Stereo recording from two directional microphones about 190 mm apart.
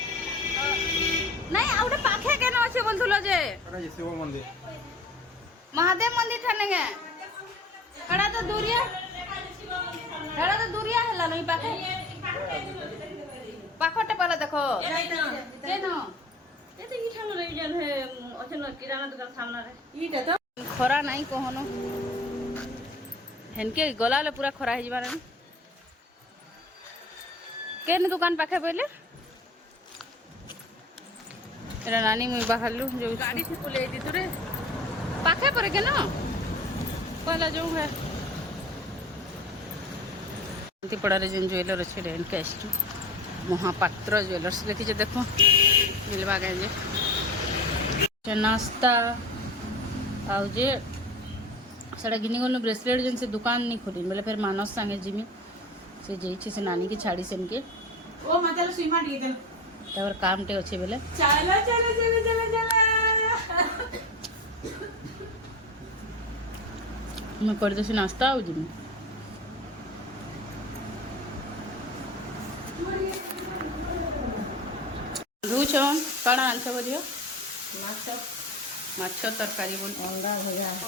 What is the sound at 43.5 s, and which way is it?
Speech, 15° right (ahead or behind).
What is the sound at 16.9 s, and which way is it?
A woman's voice, 20° right (ahead or behind).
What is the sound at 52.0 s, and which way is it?
Speech, 10° right (ahead or behind).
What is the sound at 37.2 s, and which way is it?
Speech, 20° right (ahead or behind).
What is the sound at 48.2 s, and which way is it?
Speech, 5° right (ahead or behind).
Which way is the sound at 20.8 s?
10° right (ahead or behind).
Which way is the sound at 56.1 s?
5° right (ahead or behind).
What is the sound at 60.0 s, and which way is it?
Speech, 10° right (ahead or behind).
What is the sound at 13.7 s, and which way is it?
A woman's voice, 5° right (ahead or behind).